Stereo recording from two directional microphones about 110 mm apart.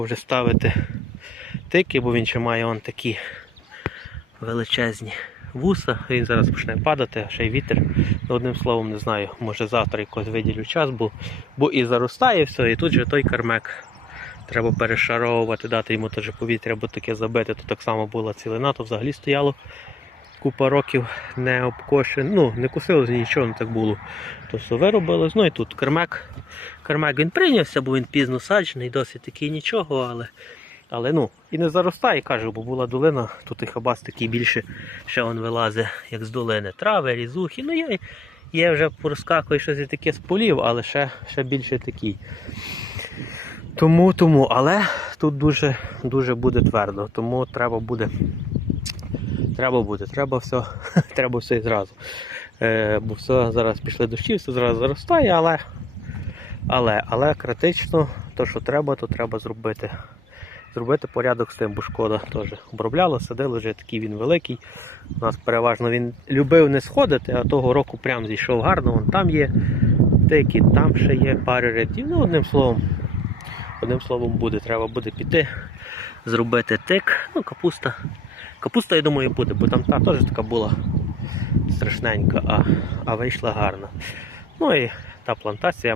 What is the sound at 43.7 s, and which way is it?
Speech, 15° right (ahead or behind).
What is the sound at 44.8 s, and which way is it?
A man's voice, 35° right (ahead or behind).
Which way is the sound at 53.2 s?
50° right (ahead or behind).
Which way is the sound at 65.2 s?
30° right (ahead or behind).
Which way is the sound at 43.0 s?
25° right (ahead or behind).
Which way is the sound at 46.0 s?
35° right (ahead or behind).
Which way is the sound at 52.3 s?
25° right (ahead or behind).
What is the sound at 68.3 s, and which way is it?
Speech, 20° right (ahead or behind).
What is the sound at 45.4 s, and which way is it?
Speech, 20° right (ahead or behind).